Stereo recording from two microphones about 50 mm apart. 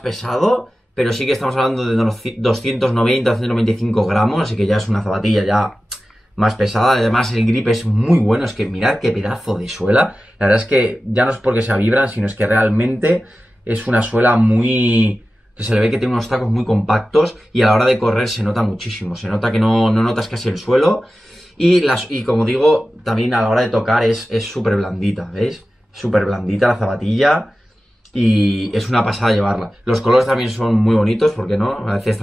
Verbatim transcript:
pesado, pero sí que estamos hablando de doscientos noventa a doscientos noventa y cinco gramos, así que ya es una zapatilla ya más pesada. Además el grip es muy bueno, es que mirad qué pedazo de suela. La verdad es que ya no es porque se vibran, sino es que realmente es una suela muy... que se le ve que tiene unos tacos muy compactos y a la hora de correr se nota muchísimo, se nota que no, no notas casi el suelo y, las, y como digo, también a la hora de tocar es súper blandita, ¿veis? Súper blandita la zapatilla y es una pasada llevarla. Los colores también son muy bonitos, ¿por qué no? A veces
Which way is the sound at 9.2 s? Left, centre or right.
Centre.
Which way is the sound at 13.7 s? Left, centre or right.
Right.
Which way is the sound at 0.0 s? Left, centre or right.
Centre.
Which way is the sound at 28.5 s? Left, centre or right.
Centre.